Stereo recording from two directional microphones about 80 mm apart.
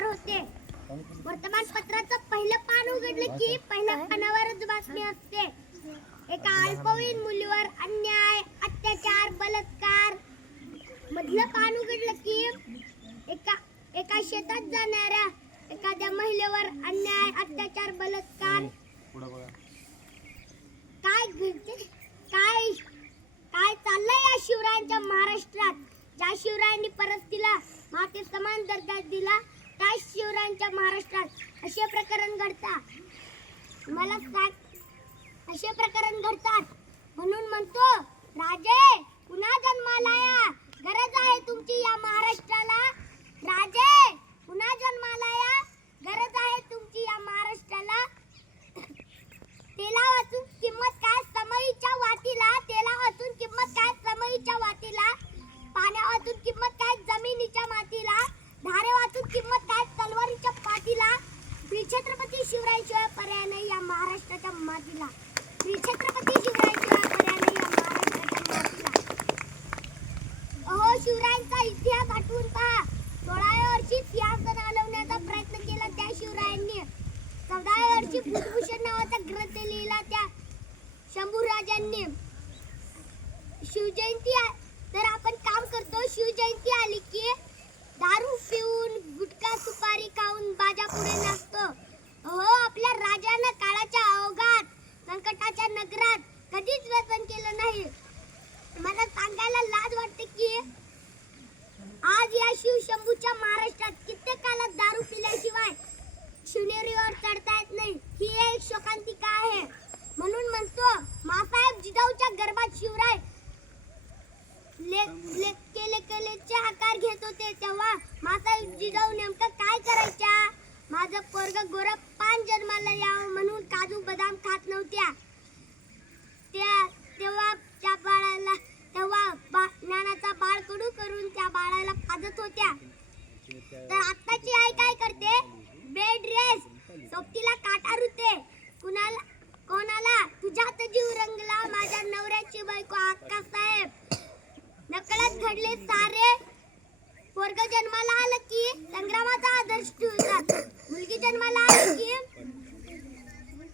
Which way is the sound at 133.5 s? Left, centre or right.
Centre.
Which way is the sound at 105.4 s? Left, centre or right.
Left.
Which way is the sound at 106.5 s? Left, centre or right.
Left.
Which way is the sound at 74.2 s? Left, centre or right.
Centre.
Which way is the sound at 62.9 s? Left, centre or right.
Left.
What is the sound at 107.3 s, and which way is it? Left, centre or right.
Child singing, left.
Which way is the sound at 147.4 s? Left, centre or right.
Centre.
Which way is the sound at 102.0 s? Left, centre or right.
Centre.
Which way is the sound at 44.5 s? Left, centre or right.
Left.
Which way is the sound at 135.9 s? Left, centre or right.
Centre.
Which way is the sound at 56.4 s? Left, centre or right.
Centre.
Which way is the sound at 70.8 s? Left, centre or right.
Centre.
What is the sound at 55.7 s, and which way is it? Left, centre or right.
Music, left.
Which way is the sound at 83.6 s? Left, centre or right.
Centre.